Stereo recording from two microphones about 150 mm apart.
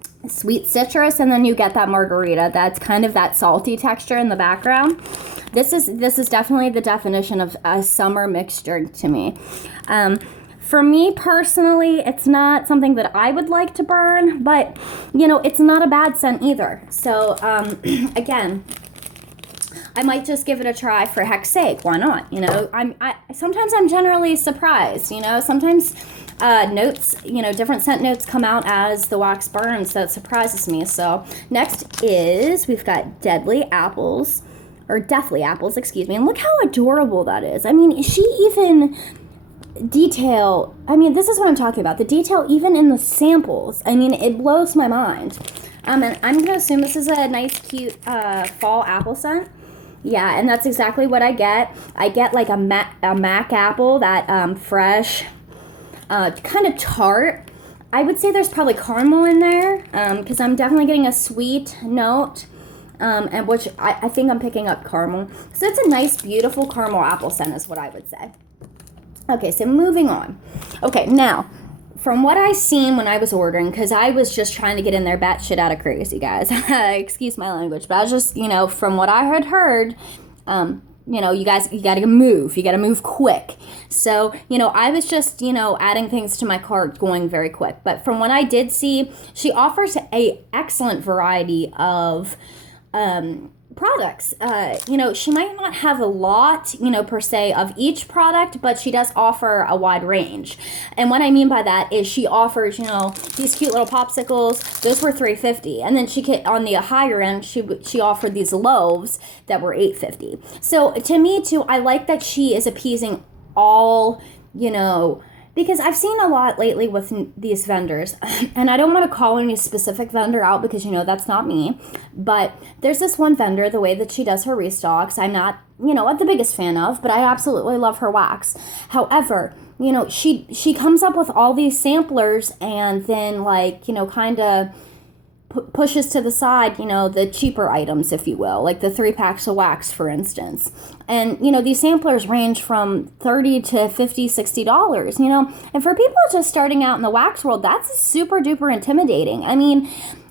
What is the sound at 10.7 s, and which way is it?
Speech, 45° right (ahead or behind).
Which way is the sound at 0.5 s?
70° right (ahead or behind).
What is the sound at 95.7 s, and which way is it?
Speech, 65° right (ahead or behind).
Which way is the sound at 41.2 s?
35° right (ahead or behind).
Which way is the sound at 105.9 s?
40° right (ahead or behind).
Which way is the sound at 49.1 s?
80° right.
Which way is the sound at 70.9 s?
25° right (ahead or behind).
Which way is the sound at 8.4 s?
70° right (ahead or behind).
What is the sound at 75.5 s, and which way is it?
A woman's voice, 50° right (ahead or behind).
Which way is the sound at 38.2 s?
75° right (ahead or behind).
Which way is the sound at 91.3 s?
60° right (ahead or behind).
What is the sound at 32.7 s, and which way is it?
A woman's voice, 45° right (ahead or behind).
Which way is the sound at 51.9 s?
65° right (ahead or behind).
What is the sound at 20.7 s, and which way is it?
Speech, 60° right (ahead or behind).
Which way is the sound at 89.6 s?
40° right (ahead or behind).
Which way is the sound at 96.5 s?
50° right (ahead or behind).